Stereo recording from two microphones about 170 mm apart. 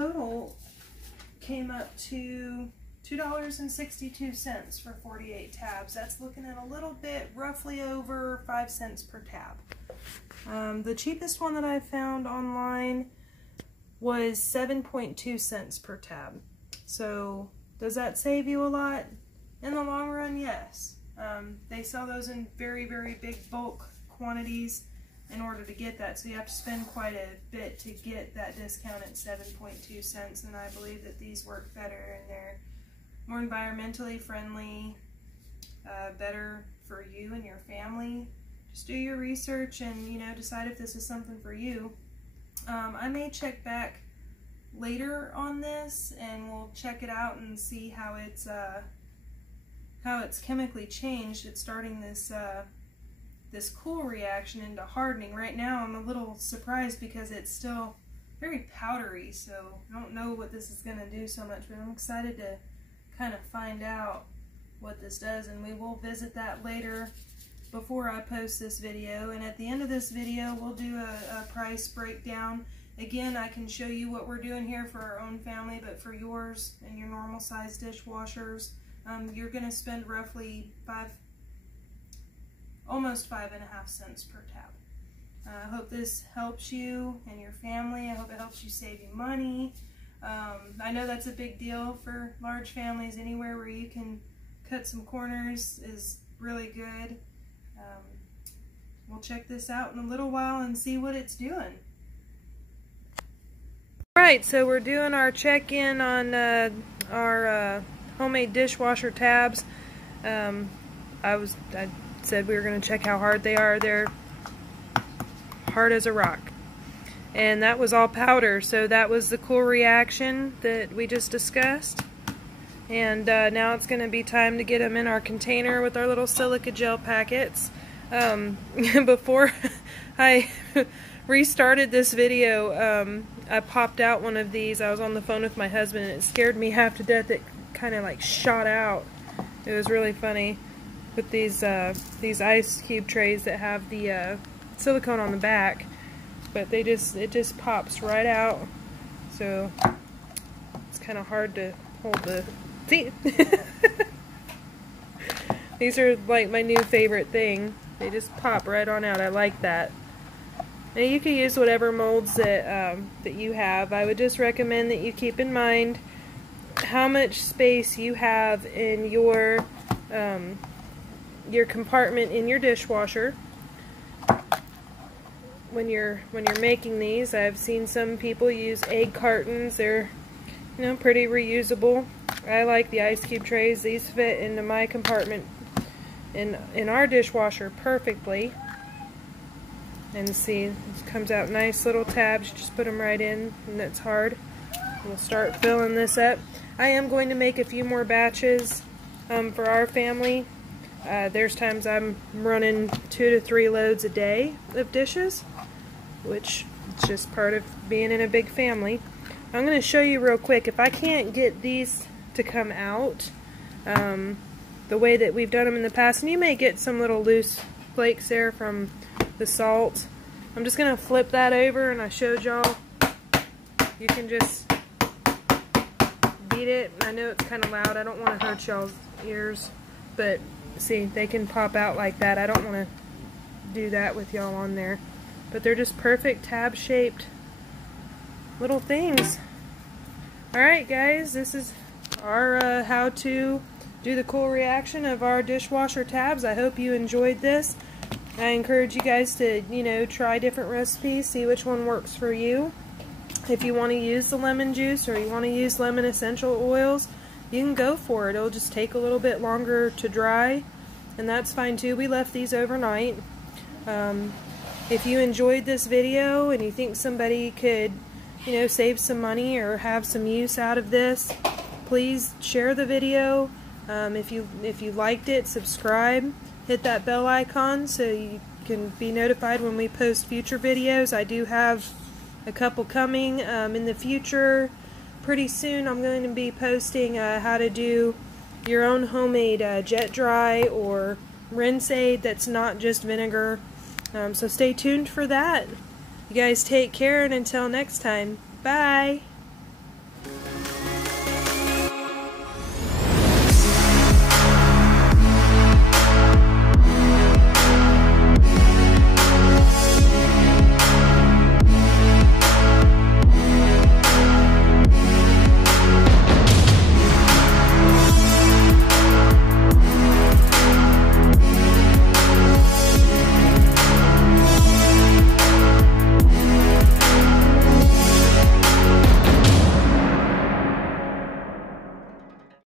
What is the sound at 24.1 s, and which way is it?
A woman's voice, centre (ahead or behind).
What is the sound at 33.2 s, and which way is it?
A woman's voice, 5° left (ahead or behind).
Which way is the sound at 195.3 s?
Centre (ahead or behind).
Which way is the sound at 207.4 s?
5° right (ahead or behind).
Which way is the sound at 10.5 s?
5° left (ahead or behind).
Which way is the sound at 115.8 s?
Centre (ahead or behind).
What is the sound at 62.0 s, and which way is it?
A woman's voice, 10° left (ahead or behind).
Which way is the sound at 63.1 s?
5° left (ahead or behind).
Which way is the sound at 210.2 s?
5° right (ahead or behind).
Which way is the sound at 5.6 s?
5° left (ahead or behind).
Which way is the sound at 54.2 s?
Centre (ahead or behind).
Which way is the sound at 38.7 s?
Centre (ahead or behind).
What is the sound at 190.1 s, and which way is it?
A woman's voice, 10° right (ahead or behind).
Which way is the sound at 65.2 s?
Centre (ahead or behind).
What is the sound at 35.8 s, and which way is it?
A woman's voice, 5° left (ahead or behind).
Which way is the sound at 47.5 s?
Centre (ahead or behind).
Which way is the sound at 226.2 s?
5° right (ahead or behind).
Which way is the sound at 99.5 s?
5° left (ahead or behind).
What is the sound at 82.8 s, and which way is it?
Speech, 5° left (ahead or behind).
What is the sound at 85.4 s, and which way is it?
A woman's voice, 5° left (ahead or behind).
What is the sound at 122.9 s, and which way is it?
A woman's voice, 5° left (ahead or behind).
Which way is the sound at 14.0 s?
Centre (ahead or behind).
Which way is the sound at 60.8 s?
5° left (ahead or behind).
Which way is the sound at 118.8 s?
5° left (ahead or behind).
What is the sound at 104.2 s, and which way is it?
Speech, 5° left (ahead or behind).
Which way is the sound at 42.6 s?
Centre (ahead or behind).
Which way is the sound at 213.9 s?
5° right (ahead or behind).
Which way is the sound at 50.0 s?
Centre (ahead or behind).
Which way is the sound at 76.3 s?
5° left (ahead or behind).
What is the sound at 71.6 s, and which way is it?
A woman's voice, 5° left (ahead or behind).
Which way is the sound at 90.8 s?
5° left (ahead or behind).